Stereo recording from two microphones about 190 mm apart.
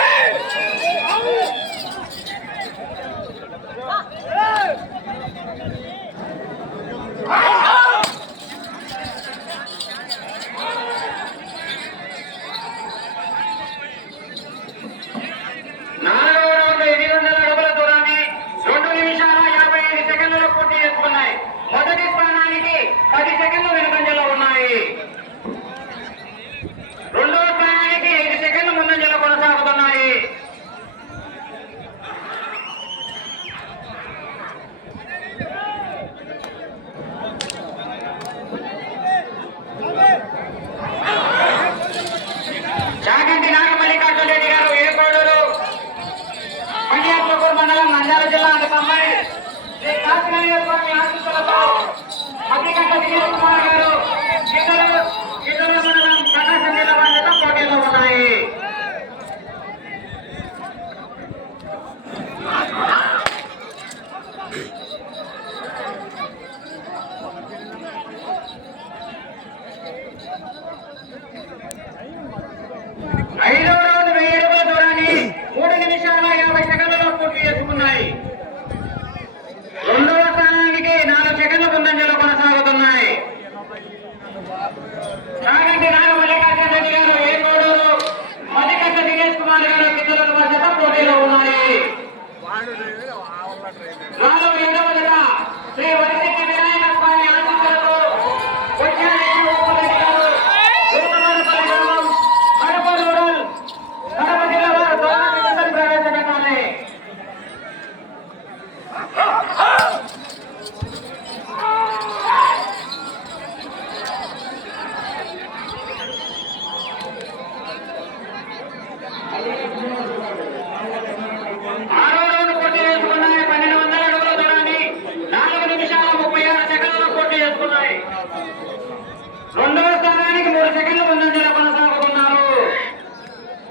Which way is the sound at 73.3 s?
65° right (ahead or behind).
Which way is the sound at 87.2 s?
30° right (ahead or behind).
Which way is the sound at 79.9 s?
65° right (ahead or behind).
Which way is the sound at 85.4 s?
60° right (ahead or behind).